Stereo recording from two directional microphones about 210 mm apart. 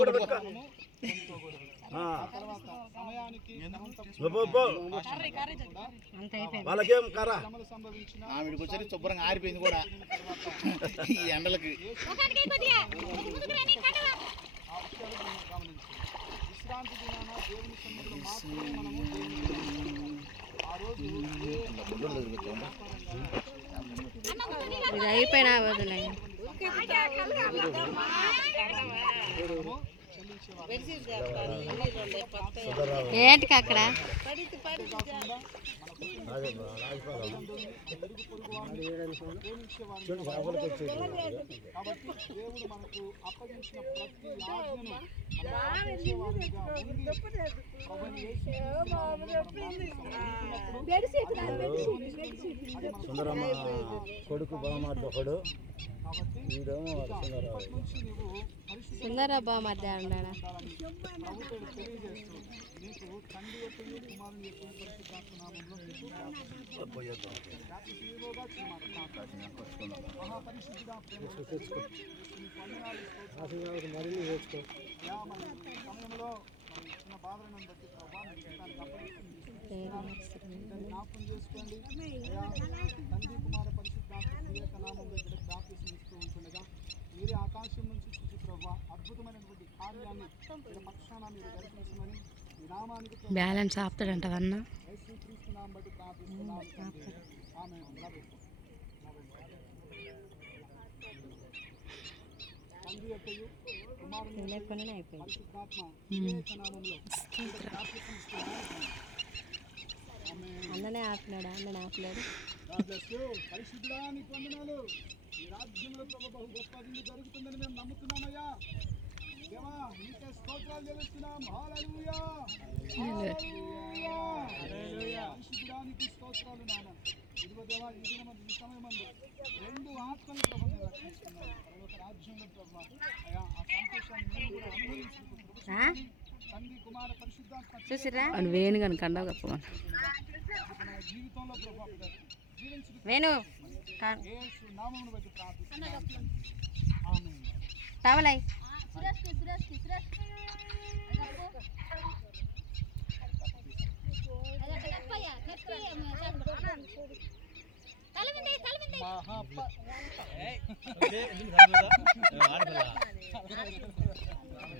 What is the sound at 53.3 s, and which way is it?
Speech, 40° right (ahead or behind).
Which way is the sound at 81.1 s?
35° left (ahead or behind).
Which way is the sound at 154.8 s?
35° right (ahead or behind).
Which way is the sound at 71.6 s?
45° right (ahead or behind).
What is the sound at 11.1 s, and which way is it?
A man's voice, 50° right (ahead or behind).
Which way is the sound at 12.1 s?
25° right (ahead or behind).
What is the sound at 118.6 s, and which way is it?
Fowl, 35° left (ahead or behind).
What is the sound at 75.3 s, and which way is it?
Speech, 30° right (ahead or behind).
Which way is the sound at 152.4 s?
40° left (ahead or behind).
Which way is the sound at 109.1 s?
40° left (ahead or behind).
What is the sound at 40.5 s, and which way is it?
Speech, 40° right (ahead or behind).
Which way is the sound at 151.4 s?
40° right (ahead or behind).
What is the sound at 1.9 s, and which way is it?
Speech, 15° right (ahead or behind).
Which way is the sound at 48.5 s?
45° right (ahead or behind).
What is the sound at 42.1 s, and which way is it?
Speech, 35° left (ahead or behind).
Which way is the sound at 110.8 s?
40° right (ahead or behind).